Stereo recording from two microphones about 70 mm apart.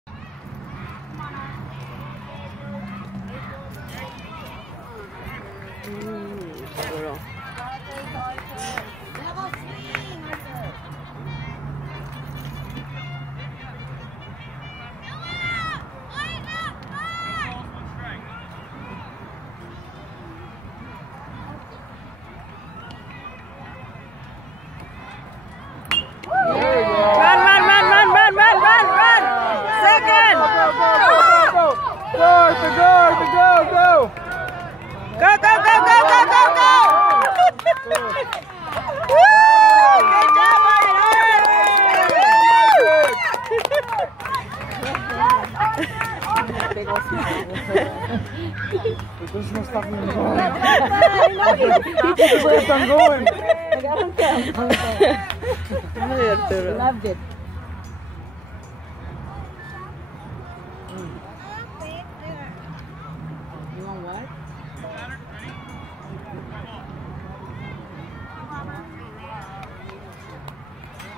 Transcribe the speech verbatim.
Squirrel. Go, go, go, go, go, go, go! Woo! Good job, Ryan! Big old smile. There's no stopping him going. He just left him going. I got him down. Loved it. You want what?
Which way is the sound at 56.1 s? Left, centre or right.
Left.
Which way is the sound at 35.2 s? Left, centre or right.
Centre.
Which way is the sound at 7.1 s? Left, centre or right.
Centre.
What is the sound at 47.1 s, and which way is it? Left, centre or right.
Speech, centre.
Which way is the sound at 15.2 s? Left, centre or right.
Centre.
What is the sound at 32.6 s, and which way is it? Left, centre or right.
Run, left.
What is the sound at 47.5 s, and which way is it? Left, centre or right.
Speech, centre.